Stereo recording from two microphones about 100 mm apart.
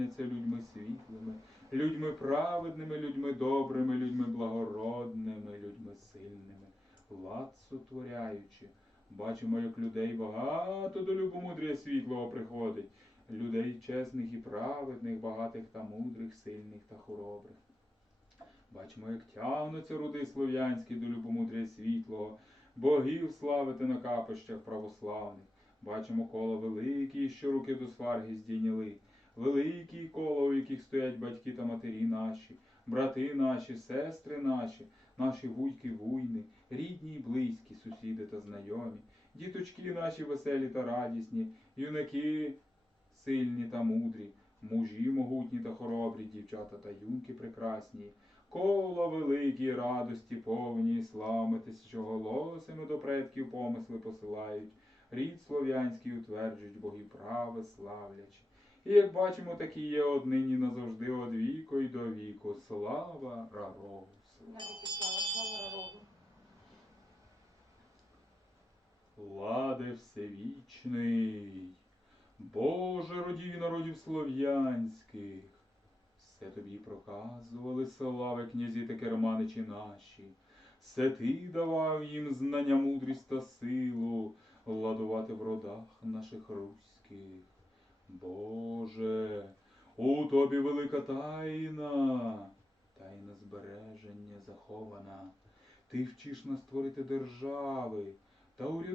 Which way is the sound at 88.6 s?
Centre (ahead or behind).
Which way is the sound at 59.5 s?
Centre (ahead or behind).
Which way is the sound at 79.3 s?
Centre (ahead or behind).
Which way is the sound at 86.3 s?
20° left (ahead or behind).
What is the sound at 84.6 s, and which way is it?
Speech, centre (ahead or behind).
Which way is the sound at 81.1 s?
5° left (ahead or behind).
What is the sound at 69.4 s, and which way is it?
Speech, centre (ahead or behind).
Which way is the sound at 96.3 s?
Centre (ahead or behind).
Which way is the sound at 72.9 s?
Centre (ahead or behind).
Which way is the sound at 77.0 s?
5° left (ahead or behind).